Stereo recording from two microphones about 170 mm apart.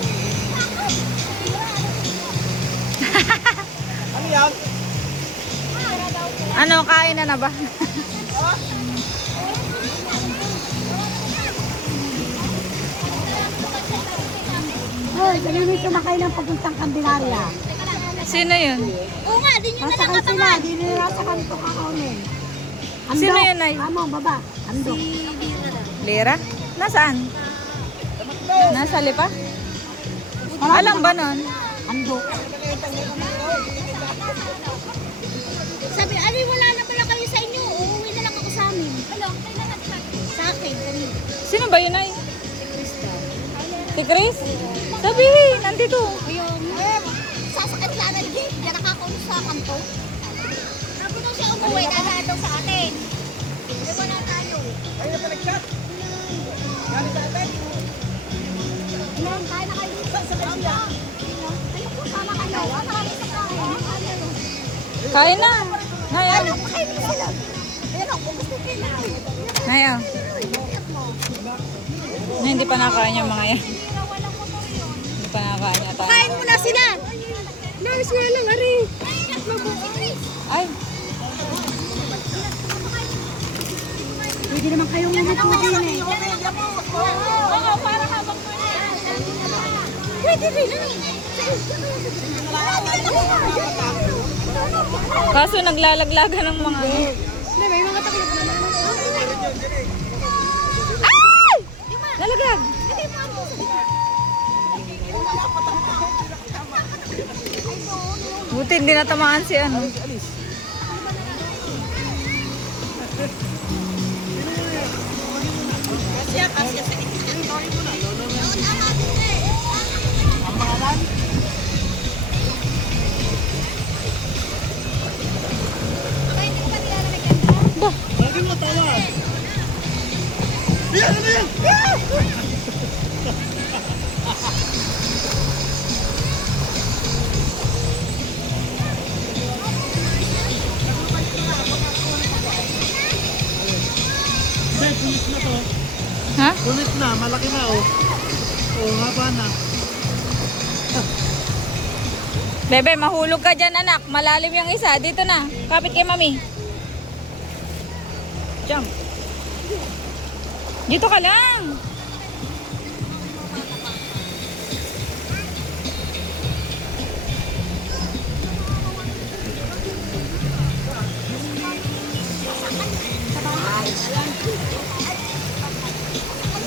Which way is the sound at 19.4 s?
85° left.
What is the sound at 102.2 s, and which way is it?
Speech, 25° left (ahead or behind).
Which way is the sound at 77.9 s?
60° right (ahead or behind).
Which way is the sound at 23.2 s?
20° left (ahead or behind).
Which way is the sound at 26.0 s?
20° left (ahead or behind).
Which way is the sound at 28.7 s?
25° left (ahead or behind).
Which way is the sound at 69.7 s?
20° left (ahead or behind).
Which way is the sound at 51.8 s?
50° left (ahead or behind).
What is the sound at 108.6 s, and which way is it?
Speech, 20° left (ahead or behind).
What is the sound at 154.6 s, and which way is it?
A woman's voice, 25° left (ahead or behind).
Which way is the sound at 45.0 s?
25° left (ahead or behind).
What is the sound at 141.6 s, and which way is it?
Music, 50° left (ahead or behind).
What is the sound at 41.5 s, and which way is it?
Speech, 25° left (ahead or behind).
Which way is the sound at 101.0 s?
25° left (ahead or behind).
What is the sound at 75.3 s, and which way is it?
Music, 35° left (ahead or behind).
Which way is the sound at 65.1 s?
25° left (ahead or behind).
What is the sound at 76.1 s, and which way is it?
Music, 60° left (ahead or behind).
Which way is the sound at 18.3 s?
Centre (ahead or behind).